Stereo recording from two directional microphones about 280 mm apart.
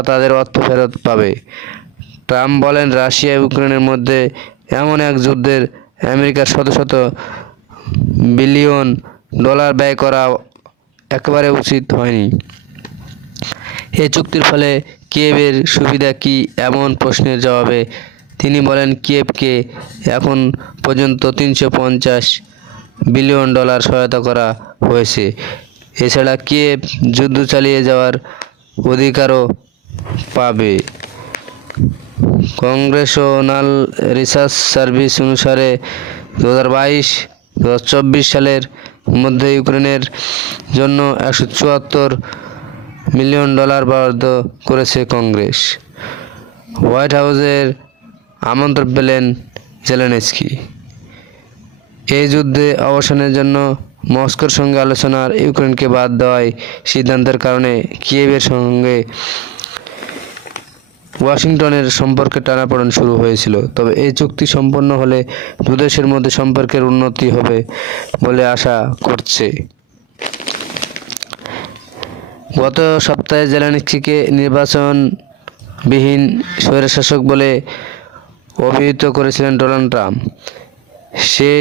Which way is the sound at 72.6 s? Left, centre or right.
Right.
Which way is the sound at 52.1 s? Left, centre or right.
Right.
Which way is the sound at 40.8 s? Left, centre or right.
Right.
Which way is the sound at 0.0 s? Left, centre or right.
Right.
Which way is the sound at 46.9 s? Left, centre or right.
Right.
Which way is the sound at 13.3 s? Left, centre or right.
Right.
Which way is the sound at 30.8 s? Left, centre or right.
Left.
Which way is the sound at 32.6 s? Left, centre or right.
Right.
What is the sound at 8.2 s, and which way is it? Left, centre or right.
Speech, right.